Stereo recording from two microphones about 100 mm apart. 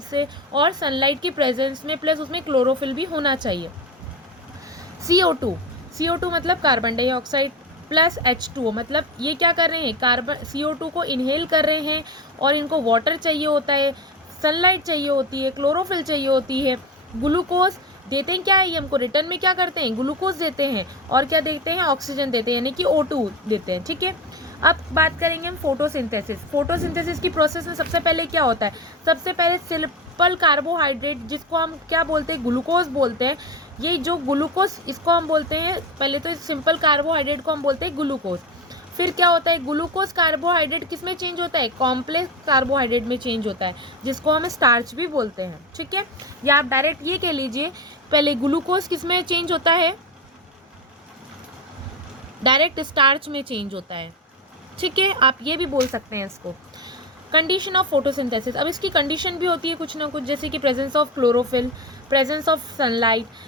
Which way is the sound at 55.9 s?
30° right (ahead or behind).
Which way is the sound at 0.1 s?
50° right (ahead or behind).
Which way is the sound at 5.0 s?
40° right (ahead or behind).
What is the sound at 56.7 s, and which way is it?
A woman's voice, 45° right (ahead or behind).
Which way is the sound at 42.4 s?
45° right (ahead or behind).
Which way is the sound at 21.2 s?
40° right (ahead or behind).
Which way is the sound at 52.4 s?
50° right (ahead or behind).